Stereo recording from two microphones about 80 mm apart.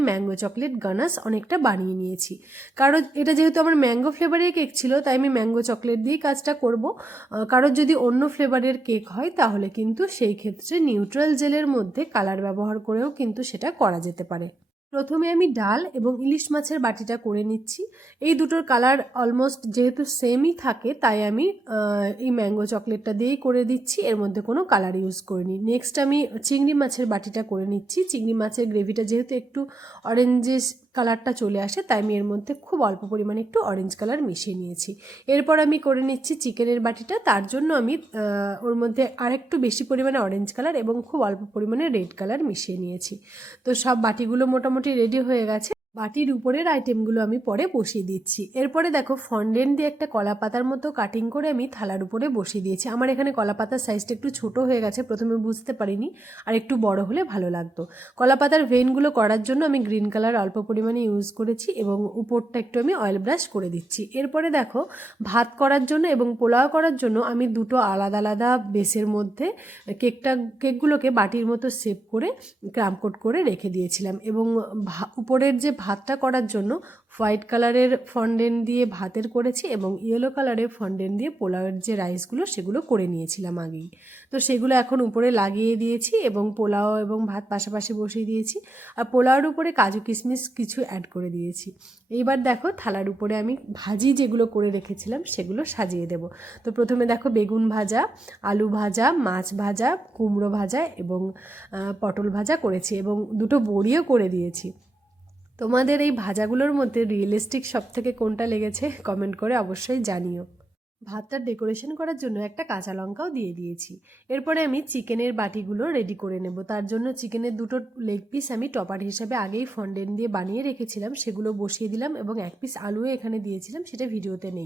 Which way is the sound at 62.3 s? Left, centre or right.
Right.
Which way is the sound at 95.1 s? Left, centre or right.
Right.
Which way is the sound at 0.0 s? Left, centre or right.
Right.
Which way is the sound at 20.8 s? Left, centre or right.
Right.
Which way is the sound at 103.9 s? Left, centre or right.
Right.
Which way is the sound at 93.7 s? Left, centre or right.
Right.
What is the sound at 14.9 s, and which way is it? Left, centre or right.
Speech, right.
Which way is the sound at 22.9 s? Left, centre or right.
Right.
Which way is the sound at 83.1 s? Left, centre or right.
Right.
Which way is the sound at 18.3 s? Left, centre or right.
Right.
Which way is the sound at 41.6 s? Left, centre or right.
Right.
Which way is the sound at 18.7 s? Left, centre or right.
Right.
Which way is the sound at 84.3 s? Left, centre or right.
Right.